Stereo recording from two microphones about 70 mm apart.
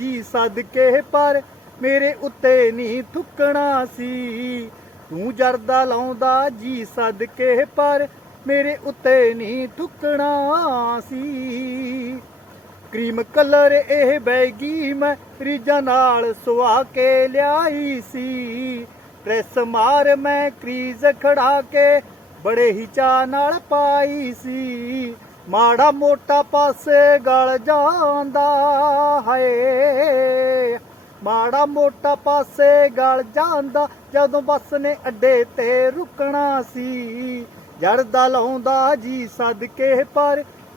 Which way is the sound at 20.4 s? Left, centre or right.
Right.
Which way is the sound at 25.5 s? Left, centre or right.
Right.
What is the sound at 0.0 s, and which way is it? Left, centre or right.
Speech, right.